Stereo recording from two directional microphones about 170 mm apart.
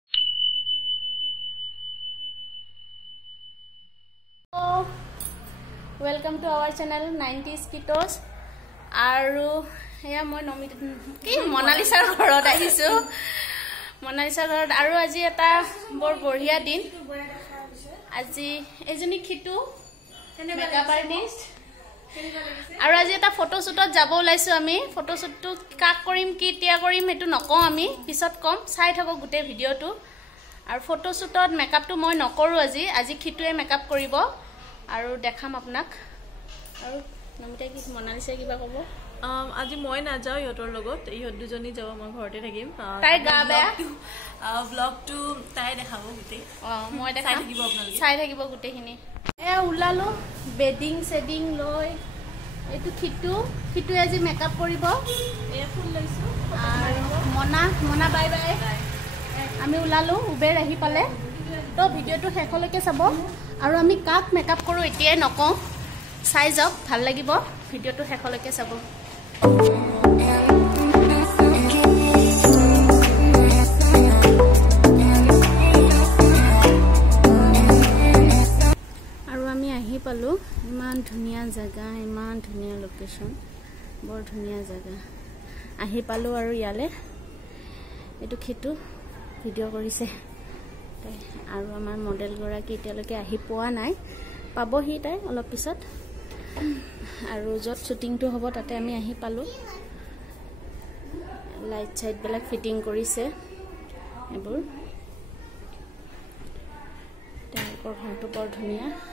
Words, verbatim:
welcome to our channel nineties किटोस आरो या মই নমিত কি মনালিসাৰ ঘৰত আহিছো মনালিসাৰ ঘৰত আৰু আজি এটা বৰ বঢ়িয়া দিন আজি এজনী খিটু মেকআপ আৰ্টিষ্ট আৰু আজি এটা ফটো শুটত যাব ওলাইছো আমি ফটো শুটটো কাক কৰিম কি তিয়া কৰিম হেতু নকও আমি পিছত কম চাই থাকো গুটে ভিডিওটো আৰু ফটো শুটত মেকআপটো মই নকৰো আজি আজি খিটুৱে মেকআপ কৰিব আৰু দেখাম আপোনাক আৰু নমিতা কি মনালিসা কিবা কব um আজি মই না যাও ইহতৰ লগত ইহত দুজনী যাব মই ঘৰতে থাকিম তাই গা বেয়া ব্লগ টু তাই দেখাবো গুটে অ মই দেখাই থাকিব আপোনালোকে চাই থাকিব গুটেখিনি এ উলালো বেডিং সেডিং লৈ এটো খিটু খিটু আজি মেকআপ কৰিব এ ফুল লৈছো আৰু মনা মনা বাই বাই আমি উলালো উবেৰ আহি পালে তো ভিডিওটো শেষলৈকে চাব আৰু আমি কাক মেকআপ কৰো এতিয়াই নকওঁ চাই যাওক ভাল লাগিব ভিডিওটো শেষলৈকে চাব আৰু আমি আহি পালো ইমান ধুনিয়া জায়গা ইমান ধুনিয়া লোকেশন বৰ ধুনিয়া জায়গা আহি পালো আৰু ইয়ালে এটো খিটু ভিডিও কৰিছে আৰু আমাৰ মডেল গৰাকী এতিয়ালৈকে আহি পোৱা নাই পাবহি তাই অলপ পিছত আৰু যত শুটিংটো হ'ব তাতে আমি আহি পালো লাইট সাইড বেলাক ফিটিং কৰিছে এবোৰ তাৰ ঘৰটো বৰ ধুনিয়া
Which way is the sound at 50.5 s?
5° left (ahead or behind).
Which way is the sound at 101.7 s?
Centre (ahead or behind).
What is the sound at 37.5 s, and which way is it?
A woman's voice, 35° left (ahead or behind).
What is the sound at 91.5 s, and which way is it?
A woman's voice, 10° left (ahead or behind).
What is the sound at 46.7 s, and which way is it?
A woman's voice, centre (ahead or behind).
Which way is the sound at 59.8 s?
10° right (ahead or behind).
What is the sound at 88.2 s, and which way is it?
A woman's voice, 5° left (ahead or behind).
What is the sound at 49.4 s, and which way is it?
A woman's voice, 5° right (ahead or behind).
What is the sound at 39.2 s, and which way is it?
A woman's voice, centre (ahead or behind).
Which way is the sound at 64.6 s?
Centre (ahead or behind).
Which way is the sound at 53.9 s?
15° left (ahead or behind).